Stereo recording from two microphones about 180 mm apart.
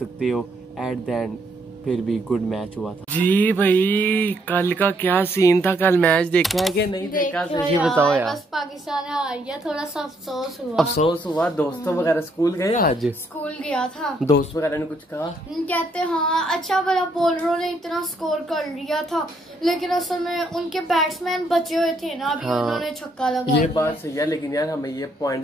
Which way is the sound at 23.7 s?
15° left (ahead or behind).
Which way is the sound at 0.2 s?
Centre (ahead or behind).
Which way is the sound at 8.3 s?
Centre (ahead or behind).